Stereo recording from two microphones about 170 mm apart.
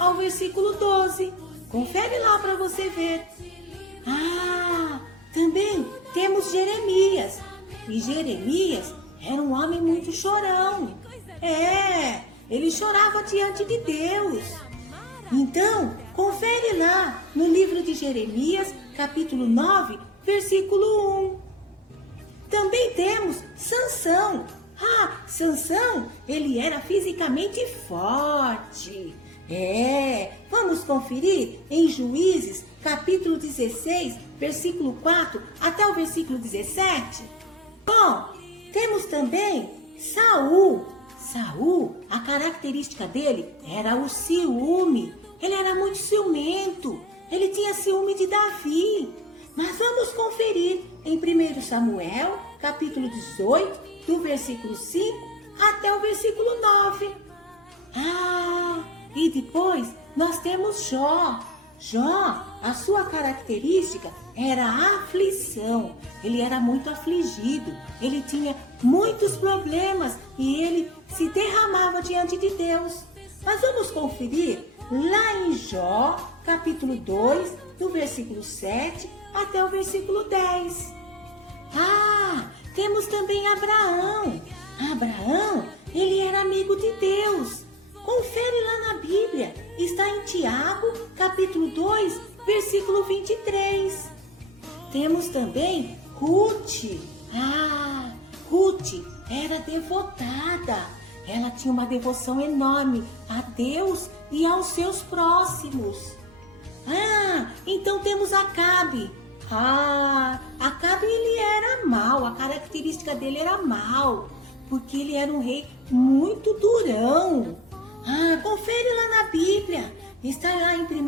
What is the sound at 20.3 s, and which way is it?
Speech, 45° left (ahead or behind).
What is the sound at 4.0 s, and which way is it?
Music, 40° left (ahead or behind).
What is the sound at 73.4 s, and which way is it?
A woman's voice, 45° left (ahead or behind).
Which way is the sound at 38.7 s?
45° left (ahead or behind).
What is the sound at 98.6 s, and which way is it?
Speech, 40° left (ahead or behind).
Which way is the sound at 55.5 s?
45° left (ahead or behind).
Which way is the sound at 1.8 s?
40° left (ahead or behind).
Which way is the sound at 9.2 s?
40° left (ahead or behind).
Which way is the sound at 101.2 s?
40° left (ahead or behind).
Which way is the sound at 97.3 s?
40° left (ahead or behind).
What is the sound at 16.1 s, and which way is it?
Music, 45° left (ahead or behind).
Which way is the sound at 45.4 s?
40° left (ahead or behind).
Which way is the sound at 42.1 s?
40° left (ahead or behind).